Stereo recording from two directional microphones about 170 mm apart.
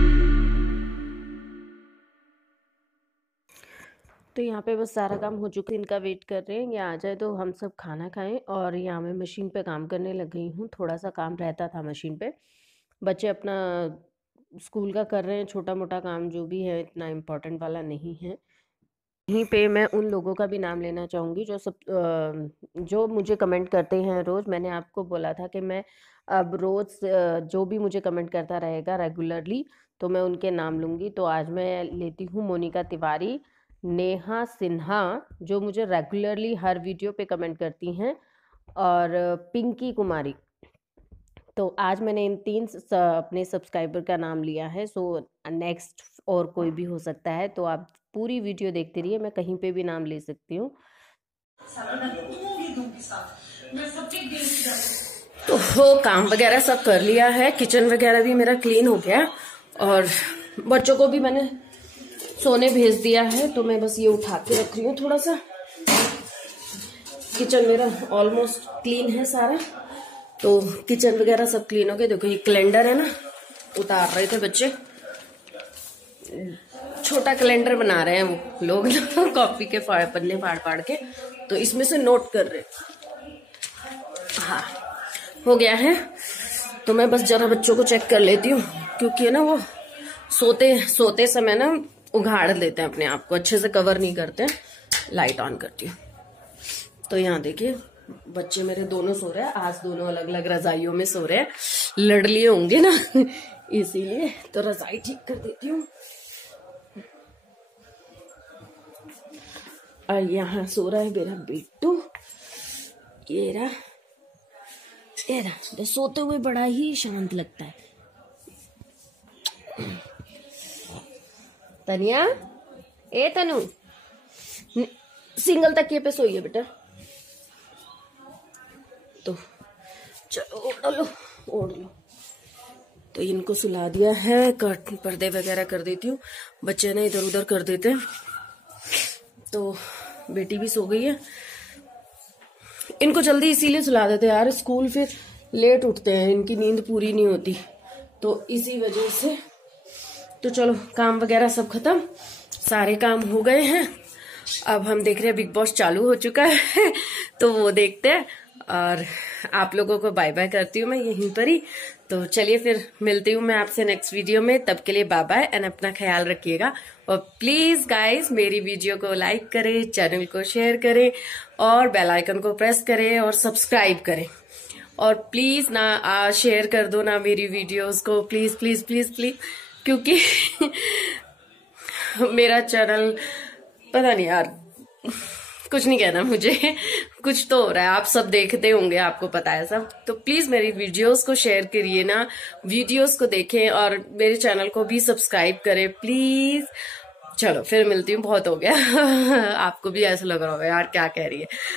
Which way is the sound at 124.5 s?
Centre (ahead or behind).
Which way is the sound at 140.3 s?
5° right (ahead or behind).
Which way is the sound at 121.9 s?
20° right (ahead or behind).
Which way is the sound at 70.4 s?
15° right (ahead or behind).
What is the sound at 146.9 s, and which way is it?
A woman's voice, centre (ahead or behind).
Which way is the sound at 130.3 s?
5° left (ahead or behind).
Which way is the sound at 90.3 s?
5° right (ahead or behind).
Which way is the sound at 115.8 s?
30° right (ahead or behind).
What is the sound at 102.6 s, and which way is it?
Speech, 25° right (ahead or behind).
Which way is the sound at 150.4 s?
Centre (ahead or behind).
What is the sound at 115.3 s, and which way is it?
Speech, 40° right (ahead or behind).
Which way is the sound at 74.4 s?
5° left (ahead or behind).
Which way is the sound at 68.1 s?
40° right (ahead or behind).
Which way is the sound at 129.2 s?
5° right (ahead or behind).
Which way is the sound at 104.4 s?
15° right (ahead or behind).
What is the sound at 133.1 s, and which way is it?
Speech, 5° right (ahead or behind).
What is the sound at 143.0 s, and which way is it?
Speech, 5° right (ahead or behind).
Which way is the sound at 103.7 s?
5° left (ahead or behind).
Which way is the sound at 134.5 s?
5° right (ahead or behind).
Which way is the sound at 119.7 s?
25° right (ahead or behind).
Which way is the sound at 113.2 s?
35° right (ahead or behind).